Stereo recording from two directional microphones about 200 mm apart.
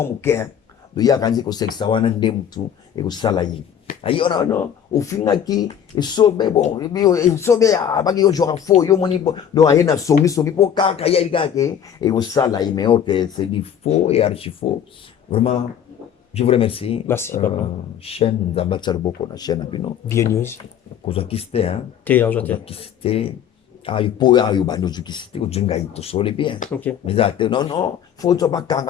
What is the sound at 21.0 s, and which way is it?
A man's voice, 30° left (ahead or behind).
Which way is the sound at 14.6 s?
35° left (ahead or behind).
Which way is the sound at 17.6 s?
30° left (ahead or behind).